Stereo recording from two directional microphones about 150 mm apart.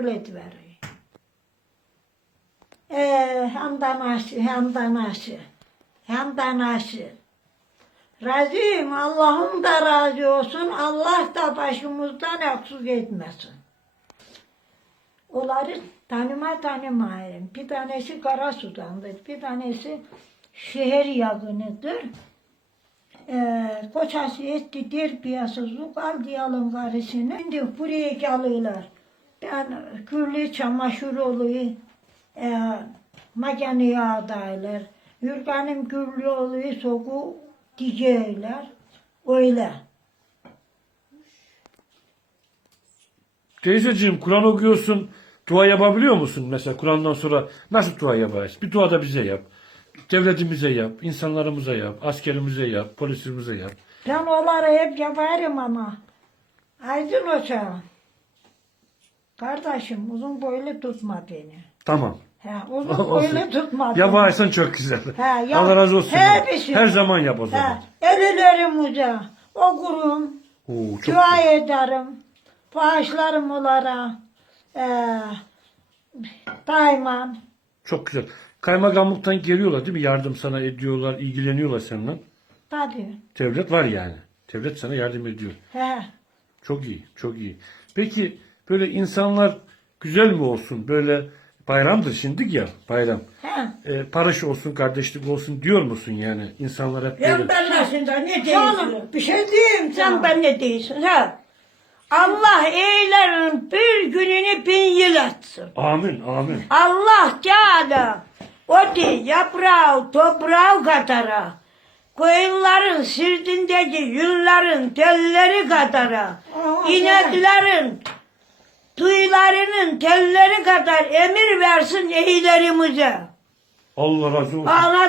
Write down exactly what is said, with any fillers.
Ediverir. Ee, hamdan aşı, hamdan aşı, hamdan aşı. Razıyım, Allah'ım da razı olsun, Allah da başımızdan eksik etmesin. Onları tanıma tanımayırım. Bir tanesi Karasu'dandır, bir tanesi şehir yakınıdır. Ee, koçası etti, derbiyasızlık, al diyelim karısını. Şimdi buraya geliyorlar. Ben külli çamaşır oluyor, e, makineye adaylar. Yurganım külli oluyor, soğuk diyecekler. Öyle. Teyzeciğim, Kur'an okuyorsun, dua yapabiliyor musun mesela Kur'an'dan sonra? Nasıl dua yaparız? Bir dua da bize yap. Devletimize yap, insanlarımıza yap, askerimize yap, polisimize yap. Ben onları hep yaparım ama. Aydın Hoca, kardeşim uzun boylu tutma beni. Tamam. He, uzun boylu tutma beni. Yaparsan çok güzel. He, yap, Allah razı olsun. Her, şey. Her zaman yap o zaman. He, elilerim uca, okurum, Oo, dua güzel. ederim, bağışlarım onlara, ee, daima. Çok güzel. Kaymakamlıktan geliyorlar değil mi? Yardım sana ediyorlar, ilgileniyorlar seninle. Tabii. Devlet var yani. Devlet sana yardım ediyor. He. Çok iyi, çok iyi. Peki böyle insanlar güzel mi olsun? Böyle bayramdır şimdi ya, bayram. He. Ee, barış olsun, kardeşlik olsun diyor musun yani? İnsanlar hep böyle. Ben aslında ne diyorsun? Bir şey diyeyim sen ben ne diyorsun? Ha? Allah eylerin bir gününü bin yıl etsin. Amin, amin. Allah Teala o di yaprağı, toprağı katara, koyunların sırtındaki yünlerin telleri katara, ineklerin tüylerinin telleri kadar emir versin eylerimize. Allah razı olsun. Anladın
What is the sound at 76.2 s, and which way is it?
A child's voice, 10° left (ahead or behind).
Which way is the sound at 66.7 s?
25° left (ahead or behind).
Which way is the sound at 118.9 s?
Centre (ahead or behind).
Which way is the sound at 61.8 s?
25° left (ahead or behind).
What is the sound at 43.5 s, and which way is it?
Speech, 30° left (ahead or behind).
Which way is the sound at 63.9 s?
25° left (ahead or behind).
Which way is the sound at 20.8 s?
Centre (ahead or behind).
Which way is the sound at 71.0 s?
Centre (ahead or behind).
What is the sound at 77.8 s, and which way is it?
Speech, 25° left (ahead or behind).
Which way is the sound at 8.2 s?
Centre (ahead or behind).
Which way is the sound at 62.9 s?
25° left (ahead or behind).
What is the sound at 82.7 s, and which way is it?
A woman's voice, centre (ahead or behind).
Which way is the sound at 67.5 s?
Centre (ahead or behind).